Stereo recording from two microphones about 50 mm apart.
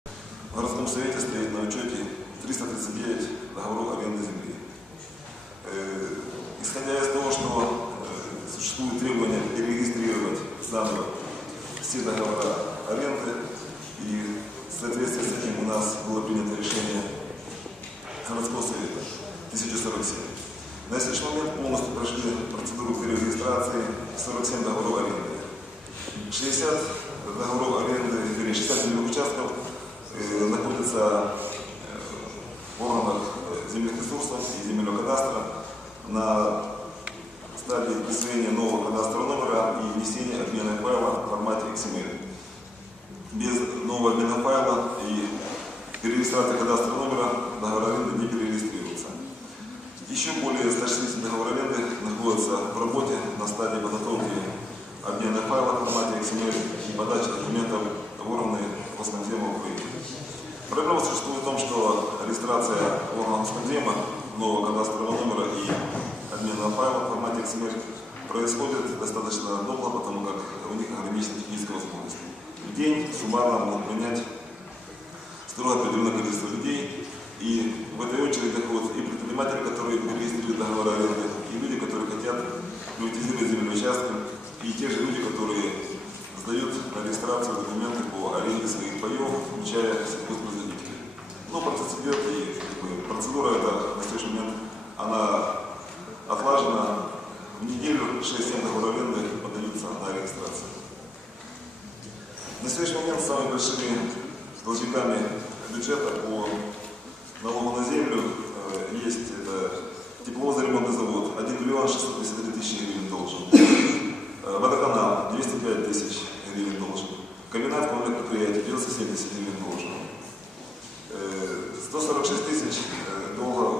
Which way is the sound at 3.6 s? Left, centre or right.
Centre.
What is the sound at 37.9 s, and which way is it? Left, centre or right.
A man's voice, centre.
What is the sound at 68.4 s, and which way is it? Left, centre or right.
A man's voice, centre.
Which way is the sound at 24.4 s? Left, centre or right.
Centre.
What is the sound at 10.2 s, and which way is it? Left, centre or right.
A man's voice, centre.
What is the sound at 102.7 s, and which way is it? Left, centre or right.
A man's voice, centre.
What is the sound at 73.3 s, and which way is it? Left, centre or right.
A man's voice, centre.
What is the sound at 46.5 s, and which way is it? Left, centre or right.
A man's voice, centre.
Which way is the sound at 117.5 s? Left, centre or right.
Centre.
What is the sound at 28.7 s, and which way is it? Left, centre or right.
A man's voice, right.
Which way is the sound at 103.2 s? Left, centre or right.
Centre.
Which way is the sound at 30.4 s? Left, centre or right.
Centre.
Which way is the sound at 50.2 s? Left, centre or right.
Centre.